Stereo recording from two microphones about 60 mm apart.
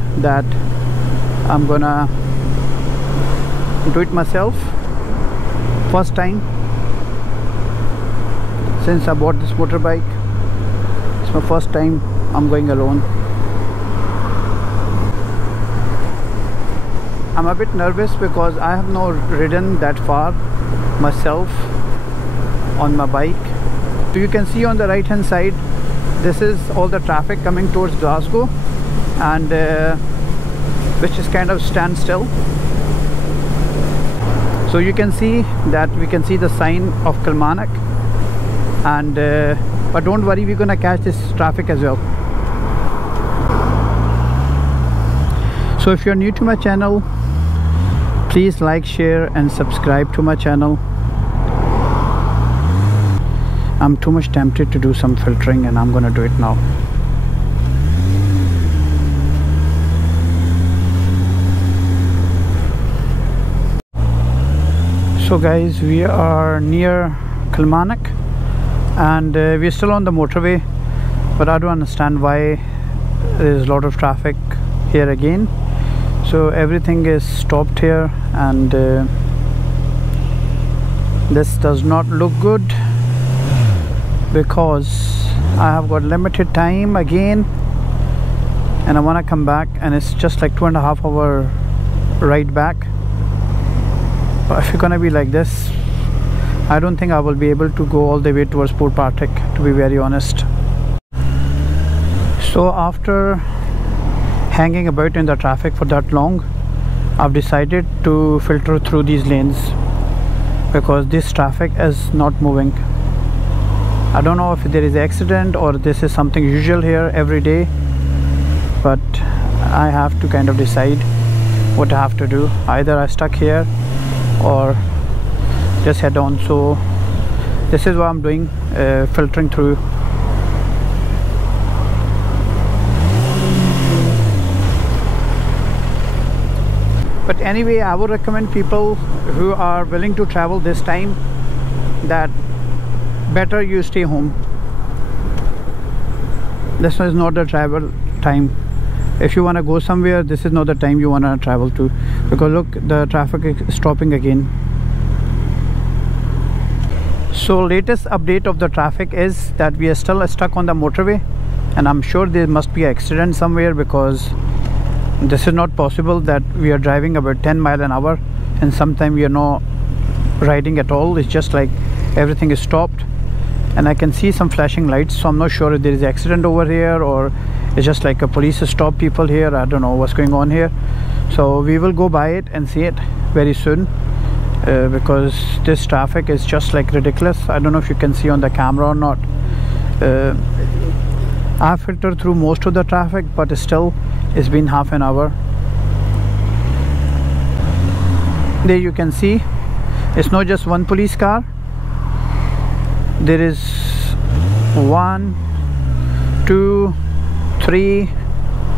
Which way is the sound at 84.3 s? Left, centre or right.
Centre.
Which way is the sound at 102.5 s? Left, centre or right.
Centre.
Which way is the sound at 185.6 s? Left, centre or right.
Centre.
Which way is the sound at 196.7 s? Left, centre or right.
Left.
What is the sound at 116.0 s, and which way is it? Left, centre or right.
Speech, centre.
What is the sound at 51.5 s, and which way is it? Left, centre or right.
Vehicle, left.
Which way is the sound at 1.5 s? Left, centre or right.
Centre.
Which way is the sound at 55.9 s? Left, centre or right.
Left.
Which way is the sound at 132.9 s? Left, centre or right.
Left.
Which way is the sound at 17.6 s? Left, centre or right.
Centre.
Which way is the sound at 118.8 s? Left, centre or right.
Centre.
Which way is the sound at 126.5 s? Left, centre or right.
Centre.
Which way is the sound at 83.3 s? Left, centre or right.
Left.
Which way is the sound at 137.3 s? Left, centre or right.
Centre.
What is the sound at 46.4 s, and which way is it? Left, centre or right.
Speech, centre.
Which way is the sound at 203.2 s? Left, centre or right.
Centre.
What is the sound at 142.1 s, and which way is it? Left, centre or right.
Speech, centre.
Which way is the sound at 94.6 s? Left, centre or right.
Centre.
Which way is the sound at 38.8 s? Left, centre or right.
Centre.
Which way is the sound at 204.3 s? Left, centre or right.
Left.